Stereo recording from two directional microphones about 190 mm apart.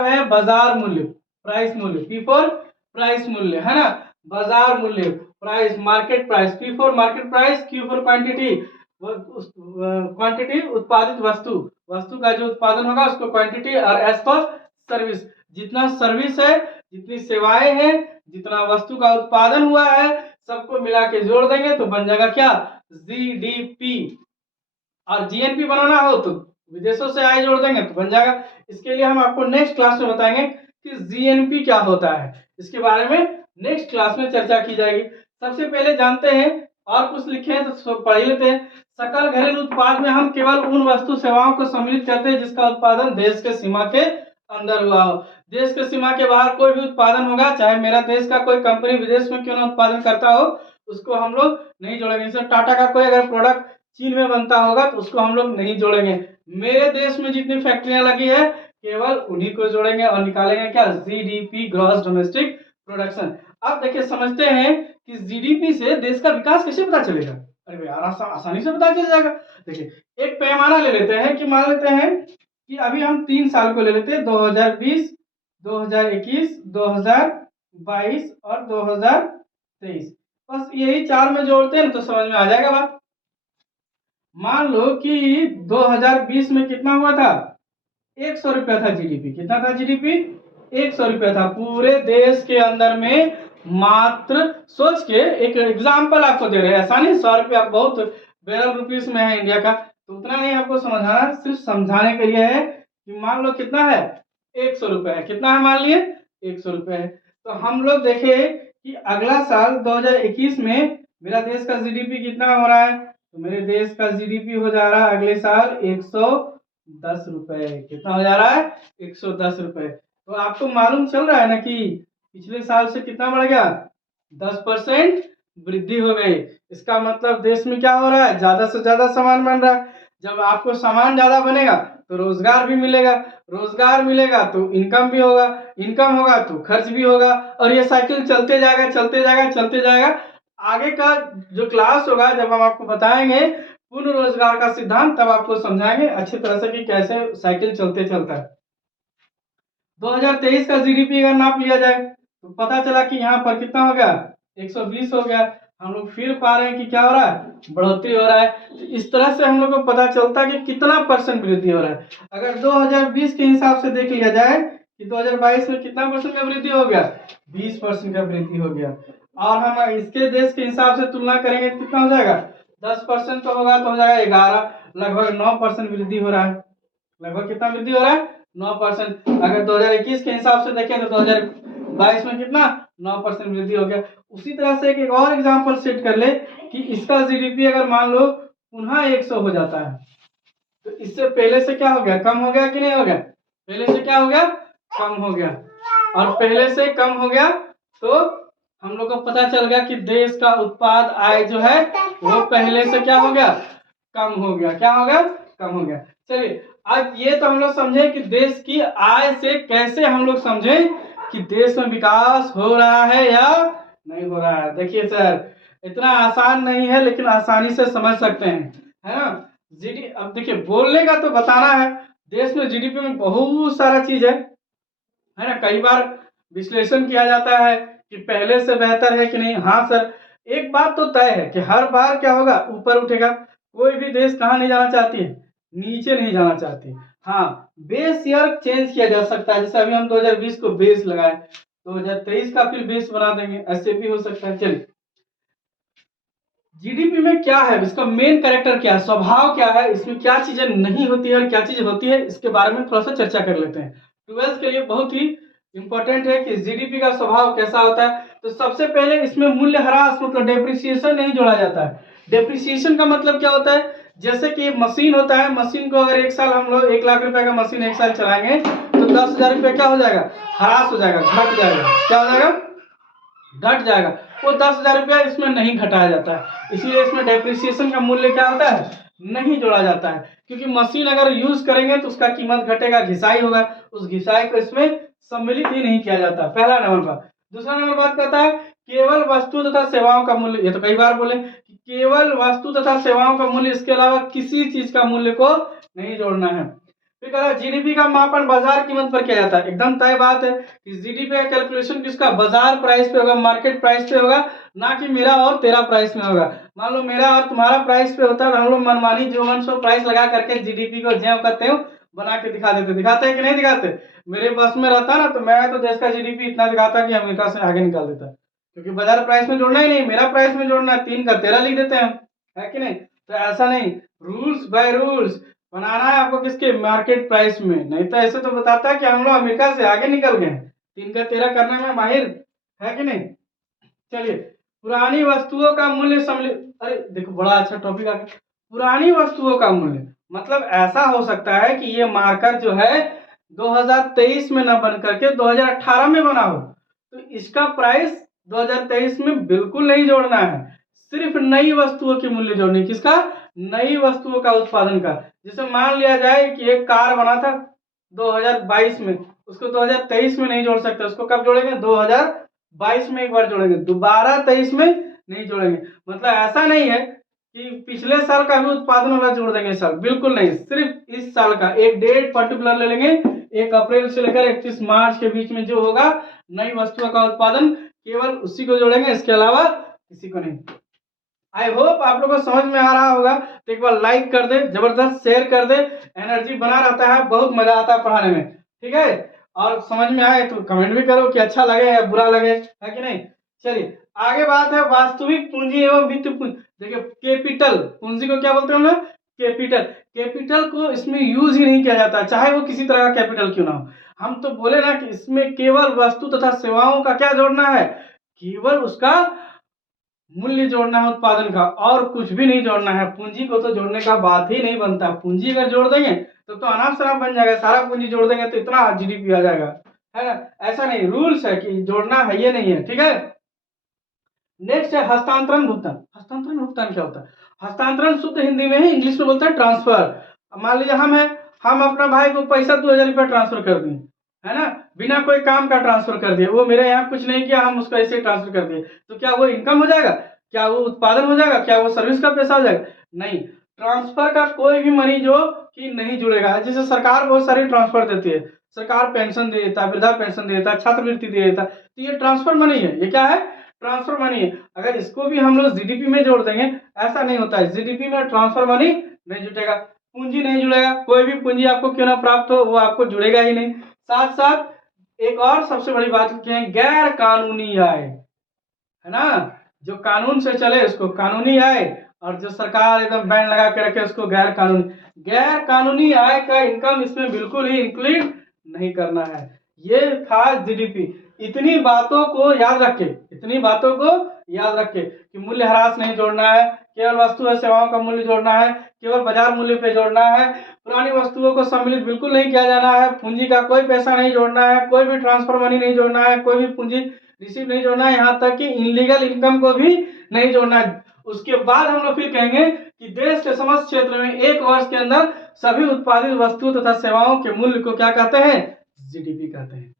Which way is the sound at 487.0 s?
15° left (ahead or behind).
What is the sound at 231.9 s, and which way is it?
A man's voice, 15° left (ahead or behind).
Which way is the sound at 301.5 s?
20° left (ahead or behind).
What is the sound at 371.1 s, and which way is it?
A man's voice, 20° left (ahead or behind).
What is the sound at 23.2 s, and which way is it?
Speech, 30° left (ahead or behind).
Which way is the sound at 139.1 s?
20° left (ahead or behind).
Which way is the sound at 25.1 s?
20° left (ahead or behind).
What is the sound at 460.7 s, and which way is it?
Speech, centre (ahead or behind).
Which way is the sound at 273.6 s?
20° left (ahead or behind).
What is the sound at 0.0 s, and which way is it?
A man's voice, 15° left (ahead or behind).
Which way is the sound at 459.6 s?
10° left (ahead or behind).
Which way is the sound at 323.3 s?
20° left (ahead or behind).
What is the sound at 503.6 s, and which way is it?
Speech, 25° left (ahead or behind).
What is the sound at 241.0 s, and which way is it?
Speech, 25° left (ahead or behind).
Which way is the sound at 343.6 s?
20° left (ahead or behind).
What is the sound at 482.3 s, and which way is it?
A man's voice, 15° left (ahead or behind).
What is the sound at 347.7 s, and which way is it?
A man's voice, 10° left (ahead or behind).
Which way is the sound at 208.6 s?
25° left (ahead or behind).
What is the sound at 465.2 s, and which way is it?
A man's voice, 5° left (ahead or behind).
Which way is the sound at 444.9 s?
10° left (ahead or behind).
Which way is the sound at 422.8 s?
15° left (ahead or behind).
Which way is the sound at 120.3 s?
15° left (ahead or behind).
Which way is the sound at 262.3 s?
15° left (ahead or behind).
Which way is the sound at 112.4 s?
10° left (ahead or behind).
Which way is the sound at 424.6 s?
10° left (ahead or behind).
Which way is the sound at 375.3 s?
15° left (ahead or behind).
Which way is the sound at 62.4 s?
25° left (ahead or behind).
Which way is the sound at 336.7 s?
15° left (ahead or behind).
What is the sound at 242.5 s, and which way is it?
Speech, 20° left (ahead or behind).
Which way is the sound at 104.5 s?
25° left (ahead or behind).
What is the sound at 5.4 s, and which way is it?
Speech, 20° left (ahead or behind).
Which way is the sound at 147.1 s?
20° left (ahead or behind).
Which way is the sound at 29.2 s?
20° left (ahead or behind).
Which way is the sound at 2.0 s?
20° left (ahead or behind).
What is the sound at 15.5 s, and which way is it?
Speech, 25° left (ahead or behind).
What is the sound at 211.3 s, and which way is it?
A woman's voice, 15° left (ahead or behind).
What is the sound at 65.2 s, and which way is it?
Speech, 30° left (ahead or behind).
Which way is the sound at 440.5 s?
10° left (ahead or behind).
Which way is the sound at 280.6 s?
25° left (ahead or behind).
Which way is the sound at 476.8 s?
10° left (ahead or behind).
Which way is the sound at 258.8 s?
10° left (ahead or behind).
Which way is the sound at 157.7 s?
25° left (ahead or behind).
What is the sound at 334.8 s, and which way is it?
Speech, 10° left (ahead or behind).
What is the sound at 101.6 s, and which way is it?
Speech, 15° left (ahead or behind).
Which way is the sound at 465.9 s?
20° left (ahead or behind).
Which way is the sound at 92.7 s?
30° left (ahead or behind).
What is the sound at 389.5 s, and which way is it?
A man's voice, 20° left (ahead or behind).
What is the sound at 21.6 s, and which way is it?
Speech, 20° left (ahead or behind).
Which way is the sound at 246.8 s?
15° left (ahead or behind).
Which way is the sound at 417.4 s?
10° left (ahead or behind).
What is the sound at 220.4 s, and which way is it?
A woman's voice, 25° left (ahead or behind).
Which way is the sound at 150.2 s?
15° left (ahead or behind).